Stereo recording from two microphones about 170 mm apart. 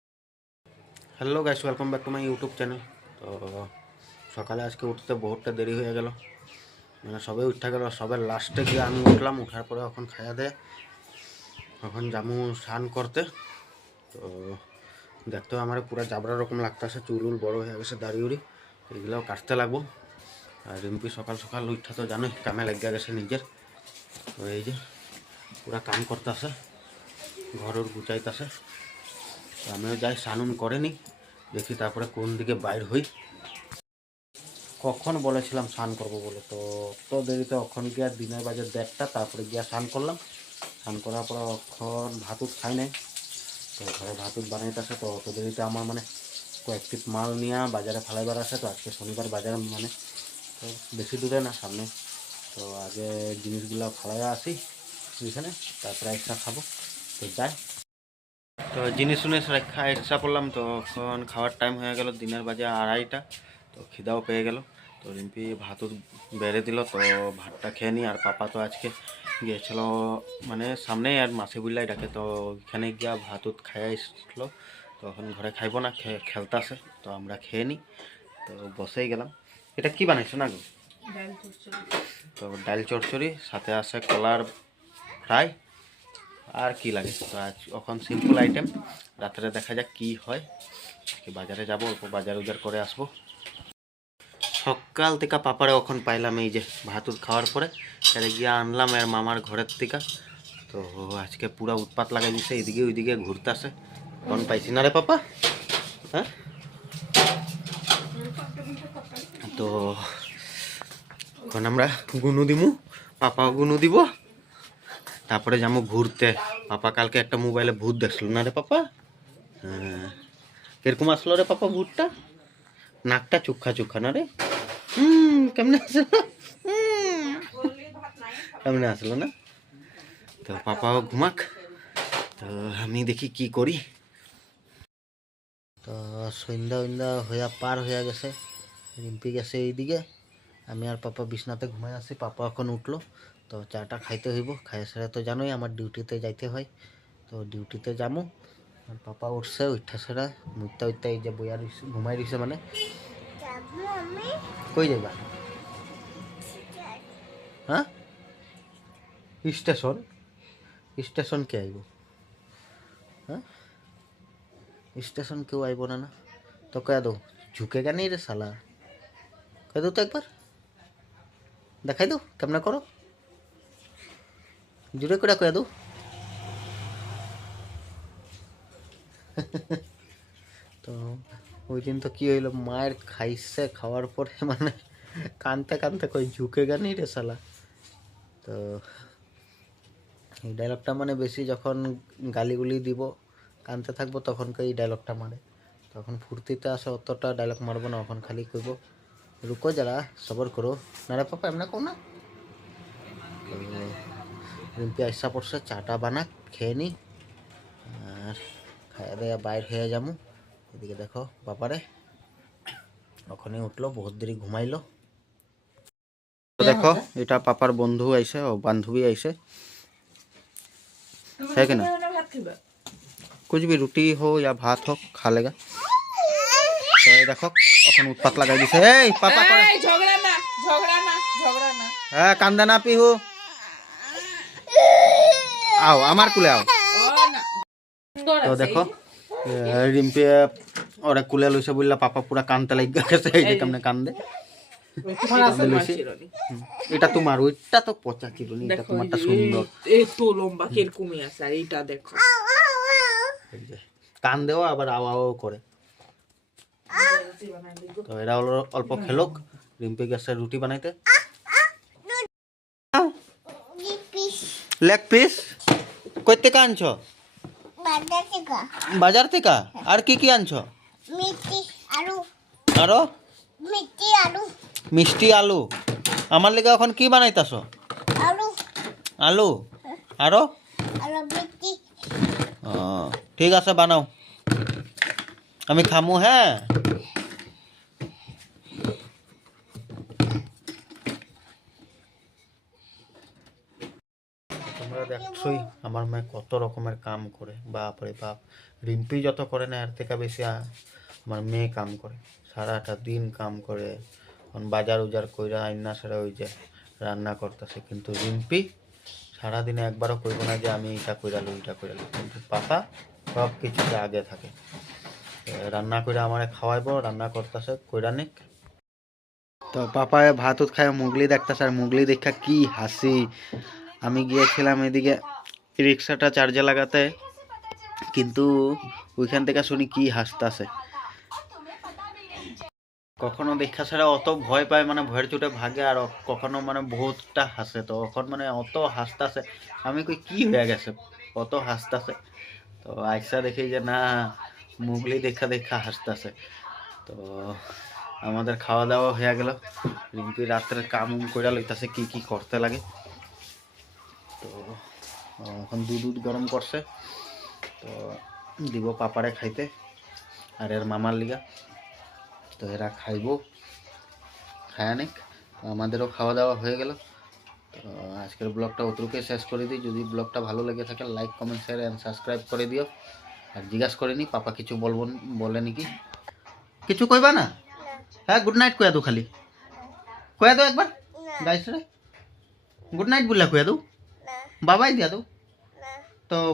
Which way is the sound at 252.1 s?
15° right (ahead or behind).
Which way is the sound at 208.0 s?
5° left (ahead or behind).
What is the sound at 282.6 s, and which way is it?
Speech, 40° right (ahead or behind).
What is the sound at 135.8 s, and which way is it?
Speech, centre (ahead or behind).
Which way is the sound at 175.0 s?
5° left (ahead or behind).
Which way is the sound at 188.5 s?
5° left (ahead or behind).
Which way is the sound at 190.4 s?
Centre (ahead or behind).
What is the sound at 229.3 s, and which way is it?
Speech, 65° right (ahead or behind).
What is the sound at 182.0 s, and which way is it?
Speech, 5° left (ahead or behind).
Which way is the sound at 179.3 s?
Centre (ahead or behind).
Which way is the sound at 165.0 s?
5° left (ahead or behind).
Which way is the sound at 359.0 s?
5° left (ahead or behind).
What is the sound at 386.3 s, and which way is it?
Speech, centre (ahead or behind).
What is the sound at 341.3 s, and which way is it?
Speech, 5° right (ahead or behind).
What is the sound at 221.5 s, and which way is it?
Speech, 10° right (ahead or behind).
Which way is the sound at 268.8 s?
30° right (ahead or behind).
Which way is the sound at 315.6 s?
10° right (ahead or behind).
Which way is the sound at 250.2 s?
45° right (ahead or behind).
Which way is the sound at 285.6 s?
40° right (ahead or behind).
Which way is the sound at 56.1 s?
Centre (ahead or behind).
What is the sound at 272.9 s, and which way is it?
Speech, 40° right (ahead or behind).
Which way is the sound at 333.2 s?
5° right (ahead or behind).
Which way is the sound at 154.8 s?
Centre (ahead or behind).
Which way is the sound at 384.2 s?
20° right (ahead or behind).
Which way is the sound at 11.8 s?
Centre (ahead or behind).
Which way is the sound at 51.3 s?
Centre (ahead or behind).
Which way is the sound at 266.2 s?
40° right (ahead or behind).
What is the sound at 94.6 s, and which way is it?
A man's voice, 5° right (ahead or behind).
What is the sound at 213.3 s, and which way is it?
Speech, 5° left (ahead or behind).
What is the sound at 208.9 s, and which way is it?
Speech, 5° left (ahead or behind).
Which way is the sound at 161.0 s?
Centre (ahead or behind).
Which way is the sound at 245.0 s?
20° right (ahead or behind).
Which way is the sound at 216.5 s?
5° right (ahead or behind).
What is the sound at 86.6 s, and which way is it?
Speech, centre (ahead or behind).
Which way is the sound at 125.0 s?
Centre (ahead or behind).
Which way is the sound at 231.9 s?
5° right (ahead or behind).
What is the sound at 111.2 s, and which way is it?
A man's voice, 10° right (ahead or behind).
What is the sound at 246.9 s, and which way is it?
Speech, 5° right (ahead or behind).